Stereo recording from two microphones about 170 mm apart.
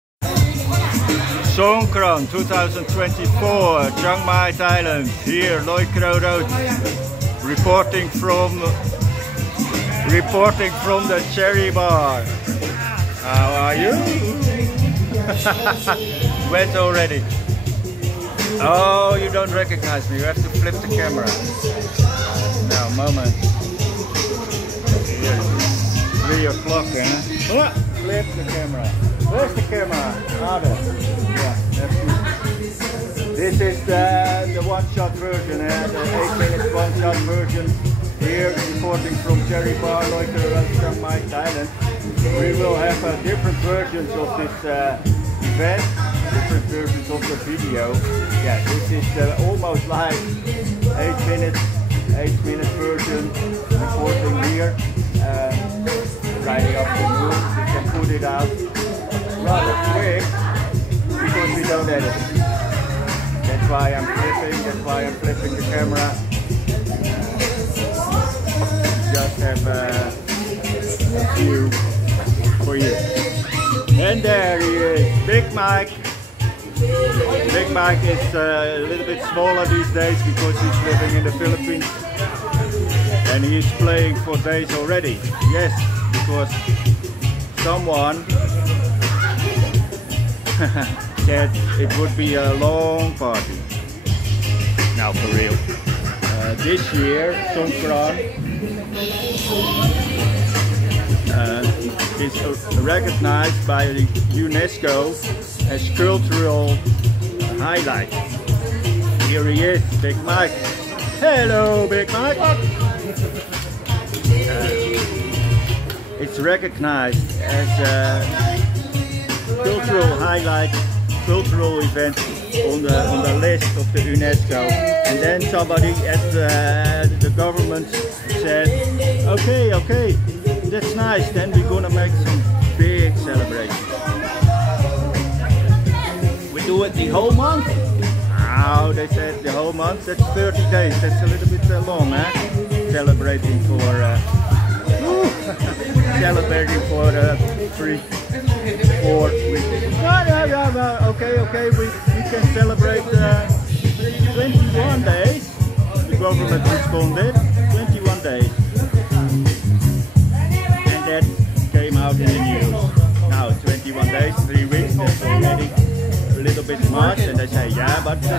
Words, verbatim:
Songkran twenty twenty-four, Chiang Mai, Thailand. Here, Loy Kro Road, reporting from reporting from the Cherry Bar. How are you? Went already. Oh, you don't recognize me. You have to flip the camera. Now, moment. Here, three o'clock, eh? Flip the camera. Where's the camera? Ah, there. Yeah, that's me. This is the, the one-shot version, eh? The eight minute one-shot version. Here, reporting from Cherry Bar, Loy Kro Road, Chiang Mai, Thailand. We will have uh, different versions of this uh, event, different versions of the video. Yeah, this is the almost live eight minute, eight minute version reporting here. Uh, Friday afternoon, we can put it out rather quick because we don't edit. That's why I'm flipping, that's why I'm flipping the camera. Uh, just have uh, a few for you. And there he is, Big Mike. Big Mike is uh, a little bit smaller these days because he's living in the Philippines. And he's playing for days already. Yes, because someone said it would be a long party. Now for real. Uh, this year, Songkran uh, is recognized by UNESCO as cultural highlight. Here he is, Big Mike. Hello, Big Mike. Uh, it's recognized as a cultural highlight, cultural event on the on the list of the UNESCO. And then somebody at the, the government said, okay, okay, that's nice. Then we're gonna make some big celebration. We do it the whole month. Oh, they said the whole month. That's thirty days. That's a little bit uh, long, eh? Celebrating for uh, celebrating for uh, three, four weeks. No, no, no, no. Okay, okay. We we can celebrate uh, twenty-one days. The government responded. twenty-one days, and that came out in the news. Now twenty-one days, three weeks. That's already a little bit much, and they say, yeah, but the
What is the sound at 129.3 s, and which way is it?
Speech, 30° left (ahead or behind).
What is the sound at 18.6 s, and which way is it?
Speech, 5° left (ahead or behind).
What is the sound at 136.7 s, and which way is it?
Speech, 25° left (ahead or behind).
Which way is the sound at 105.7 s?
25° left (ahead or behind).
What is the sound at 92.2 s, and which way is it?
Speech, 20° left (ahead or behind).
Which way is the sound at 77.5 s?
20° left (ahead or behind).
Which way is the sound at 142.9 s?
20° left (ahead or behind).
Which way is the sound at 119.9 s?
25° left (ahead or behind).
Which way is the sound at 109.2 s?
25° left (ahead or behind).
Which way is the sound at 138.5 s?
20° left (ahead or behind).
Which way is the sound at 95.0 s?
25° left (ahead or behind).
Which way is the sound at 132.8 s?
25° left (ahead or behind).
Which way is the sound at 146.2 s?
25° left (ahead or behind).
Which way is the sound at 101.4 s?
30° left (ahead or behind).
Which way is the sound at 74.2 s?
20° left (ahead or behind).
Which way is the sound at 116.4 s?
20° left (ahead or behind).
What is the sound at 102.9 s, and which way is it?
Speech, 25° left (ahead or behind).